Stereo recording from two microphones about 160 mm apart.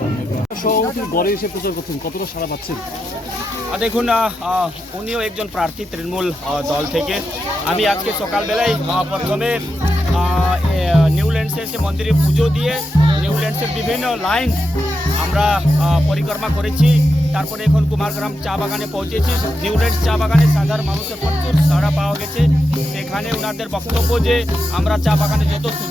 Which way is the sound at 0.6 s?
65° left (ahead or behind).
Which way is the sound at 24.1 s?
Centre (ahead or behind).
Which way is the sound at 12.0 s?
Centre (ahead or behind).